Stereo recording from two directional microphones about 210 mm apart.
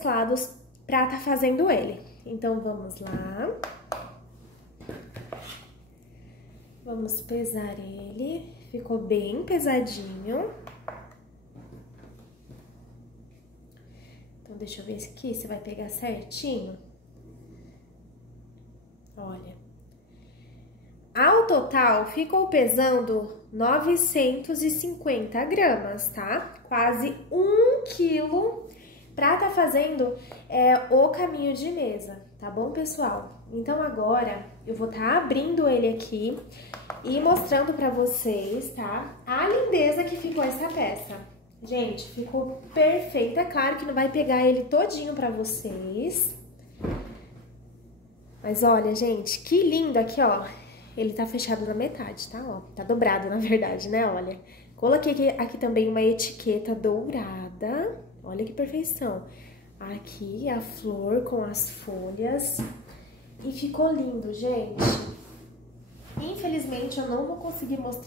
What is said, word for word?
lados pra tá fazendo ele. Então, vamos lá. Vamos pesar ele. Ficou bem pesadinho. Então, deixa eu ver aqui se vai pegar certinho. Olha. Ao total, ficou pesando novecentos e cinquenta gramas, tá? Quase um quilo pra tá fazendo é, o caminho de mesa, tá bom, pessoal? Então, agora, eu vou tá abrindo ele aqui e mostrando pra vocês, tá? A lindeza que ficou essa peça. Gente, ficou perfeita. É claro que não vai pegar ele todinho pra vocês. Mas olha, gente, que lindo aqui, ó. Ele tá fechado na metade, tá? Ó, tá dobrado, na verdade, né? Olha. Coloquei aqui, aqui também uma etiqueta dourada. Olha que perfeição. Aqui a flor com as folhas. E ficou lindo, gente. Infelizmente, eu não vou conseguir mostrar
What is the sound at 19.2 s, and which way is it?
A woman's voice, 50° left (ahead or behind).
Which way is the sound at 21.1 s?
45° left (ahead or behind).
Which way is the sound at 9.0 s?
50° left (ahead or behind).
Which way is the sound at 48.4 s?
45° left (ahead or behind).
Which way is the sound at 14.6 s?
50° left (ahead or behind).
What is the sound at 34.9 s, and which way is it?
A woman's voice, 50° left (ahead or behind).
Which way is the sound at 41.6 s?
50° left (ahead or behind).